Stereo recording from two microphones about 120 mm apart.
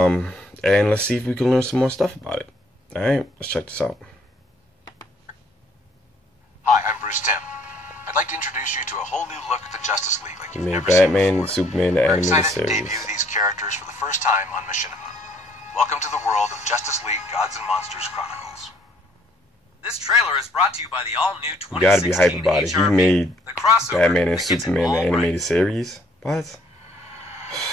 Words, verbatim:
Um, and let's see if we can learn some more stuff about it. Alright, let's check this out. Hi, I'm Bruce Timm. I'd like to introduce you to a whole new look at the Justice League like you've never Batman, seen before. Superman, the We're animated excited series. to debut these characters for the first time on Machinima. Welcome to the world of Justice League Gods and Monsters Chronicles. This trailer is brought to you by the all-new twenty sixteen You gotta be hype about it. You made Batman and Superman, the animated series? What?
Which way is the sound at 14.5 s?
90° left.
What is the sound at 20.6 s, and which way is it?
Speech, 55° left (ahead or behind).